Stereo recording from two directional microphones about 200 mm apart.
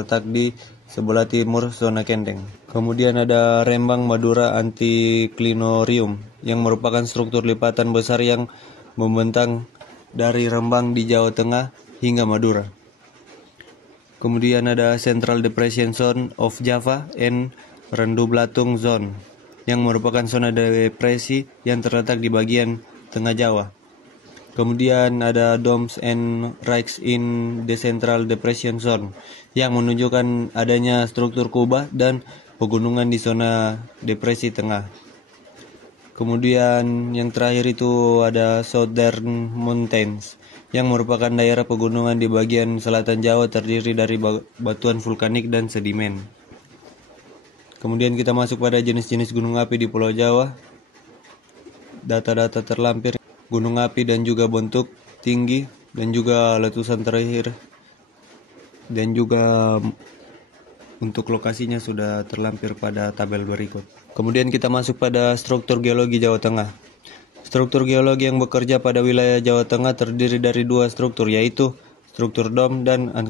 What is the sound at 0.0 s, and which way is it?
Speech, 20° left (ahead or behind).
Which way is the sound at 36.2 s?
35° left (ahead or behind).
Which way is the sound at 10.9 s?
30° left (ahead or behind).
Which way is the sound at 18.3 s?
45° left (ahead or behind).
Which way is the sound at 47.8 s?
25° left (ahead or behind).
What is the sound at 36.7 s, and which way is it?
Speech, 35° left (ahead or behind).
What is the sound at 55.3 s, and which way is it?
A man's voice, 35° left (ahead or behind).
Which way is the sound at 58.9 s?
35° left (ahead or behind).